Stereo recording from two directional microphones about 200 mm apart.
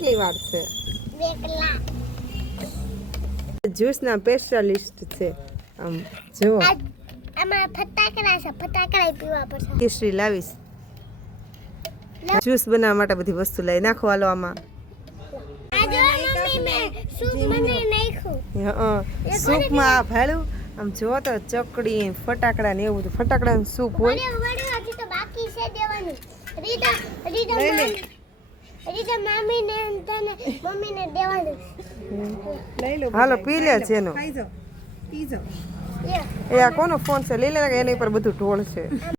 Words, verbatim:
કેટલી વાર છે? જ્યુસના સ્પેશિયાલિસ્ટ છે. આમ જો આમાં ફટાકડા છે, ફટાકડા પીવા પડશે. કેસરી લાવીશ. જ્યુસ બનાવવા માટે બધી વસ્તુ લઈ નાખો. હાલો આમાં સૂપમાં ભાડું આમ જો તો ચકડી ફટાકડા ને એવું બધું. ફટાકડા નું સૂપ હોય. હાલો પી લે છે એનો. એ આ કોનો ફોન છે? લઈ લે, એની પર બધું ઢોળ છે.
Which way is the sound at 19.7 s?
Centre (ahead or behind).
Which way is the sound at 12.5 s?
10° left (ahead or behind).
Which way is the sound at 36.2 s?
10° left (ahead or behind).